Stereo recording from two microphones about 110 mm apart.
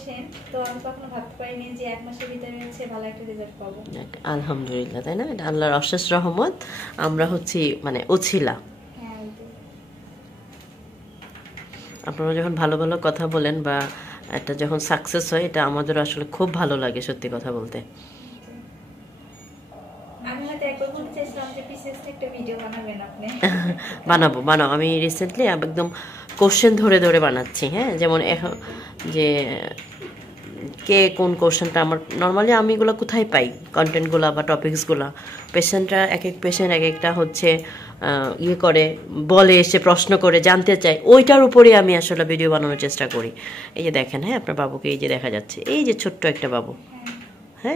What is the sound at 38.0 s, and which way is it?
Speech, 35° left (ahead or behind).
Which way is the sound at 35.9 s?
Centre (ahead or behind).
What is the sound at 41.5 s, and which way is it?
Speech, 30° left (ahead or behind).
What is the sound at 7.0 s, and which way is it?
Speech, 10° left (ahead or behind).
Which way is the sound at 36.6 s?
20° left (ahead or behind).